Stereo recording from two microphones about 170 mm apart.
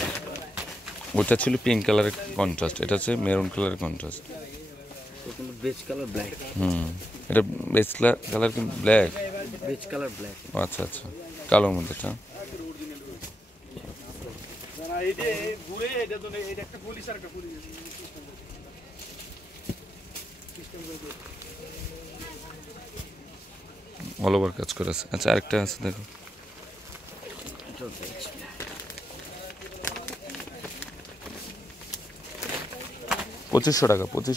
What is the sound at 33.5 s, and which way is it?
Speech, 20° left (ahead or behind).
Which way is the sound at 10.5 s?
10° left (ahead or behind).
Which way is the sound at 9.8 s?
5° right (ahead or behind).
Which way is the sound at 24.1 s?
Centre (ahead or behind).